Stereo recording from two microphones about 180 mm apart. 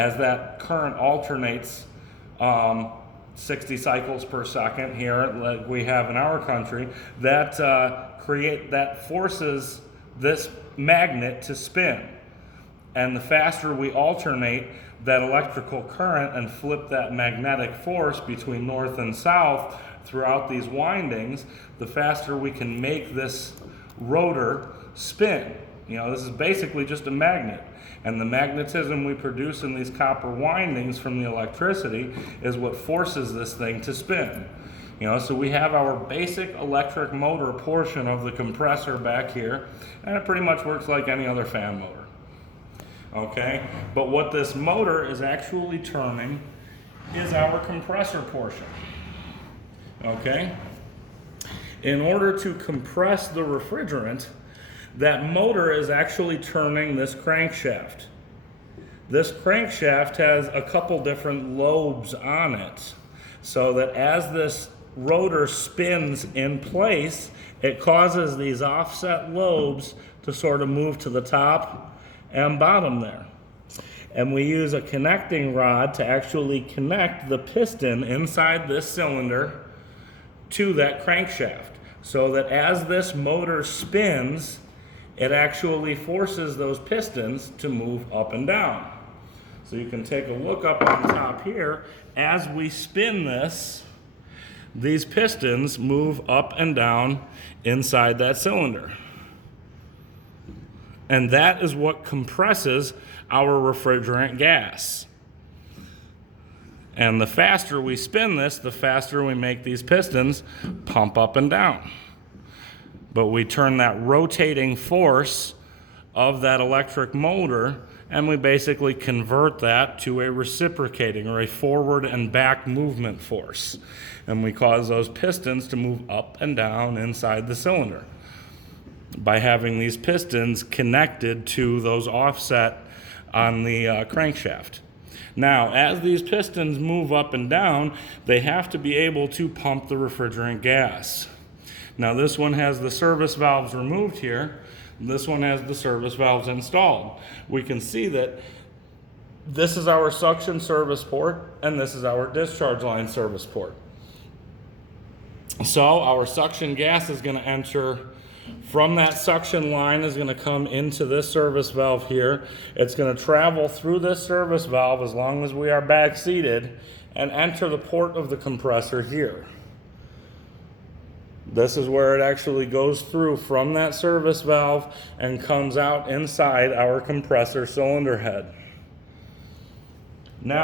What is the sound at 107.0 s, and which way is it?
A man's voice, 55° right (ahead or behind).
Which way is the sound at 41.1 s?
80° right.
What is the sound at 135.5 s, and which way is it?
A man's voice, 40° right (ahead or behind).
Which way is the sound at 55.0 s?
75° right (ahead or behind).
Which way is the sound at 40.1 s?
70° right (ahead or behind).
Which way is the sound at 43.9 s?
65° right (ahead or behind).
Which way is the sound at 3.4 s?
70° right (ahead or behind).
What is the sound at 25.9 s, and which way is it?
A man's voice, 60° right (ahead or behind).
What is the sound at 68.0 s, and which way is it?
A man's voice, 60° right (ahead or behind).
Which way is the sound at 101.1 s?
50° right (ahead or behind).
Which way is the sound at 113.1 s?
60° right (ahead or behind).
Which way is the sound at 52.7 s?
90° right.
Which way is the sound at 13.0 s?
60° right (ahead or behind).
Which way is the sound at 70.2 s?
60° right (ahead or behind).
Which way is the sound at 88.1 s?
80° right.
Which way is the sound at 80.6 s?
80° right.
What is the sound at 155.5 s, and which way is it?
A man's voice, 45° right (ahead or behind).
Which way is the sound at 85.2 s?
90° right.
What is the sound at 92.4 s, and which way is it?
A man's voice, 45° right (ahead or behind).